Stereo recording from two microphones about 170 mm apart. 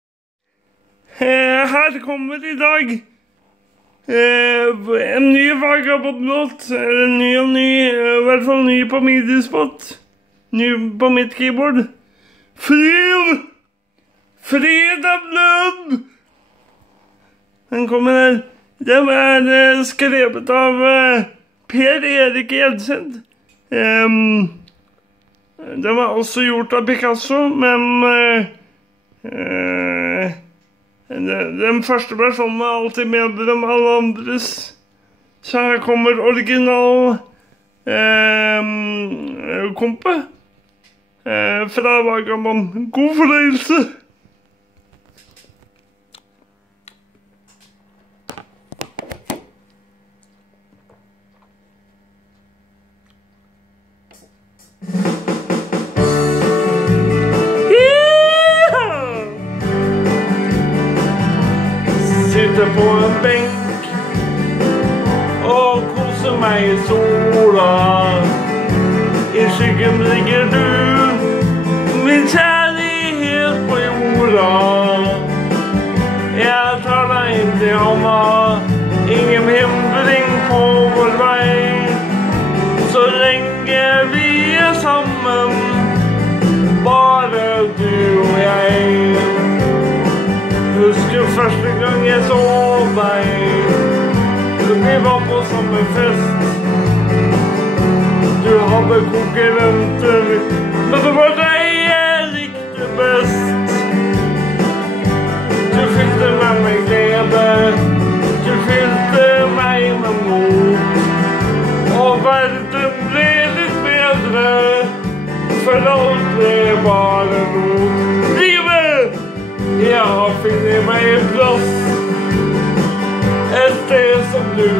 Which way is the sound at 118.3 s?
Centre (ahead or behind).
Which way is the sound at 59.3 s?
55° left (ahead or behind).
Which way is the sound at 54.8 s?
55° left (ahead or behind).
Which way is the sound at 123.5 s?
5° left (ahead or behind).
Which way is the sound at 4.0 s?
Centre (ahead or behind).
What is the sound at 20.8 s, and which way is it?
Speech, 5° right (ahead or behind).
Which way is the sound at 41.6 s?
Centre (ahead or behind).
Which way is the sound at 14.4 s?
10° right (ahead or behind).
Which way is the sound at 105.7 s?
Centre (ahead or behind).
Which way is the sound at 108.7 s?
5° left (ahead or behind).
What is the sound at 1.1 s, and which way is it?
Male singing, centre (ahead or behind).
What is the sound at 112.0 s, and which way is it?
Music, centre (ahead or behind).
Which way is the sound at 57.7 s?
Centre (ahead or behind).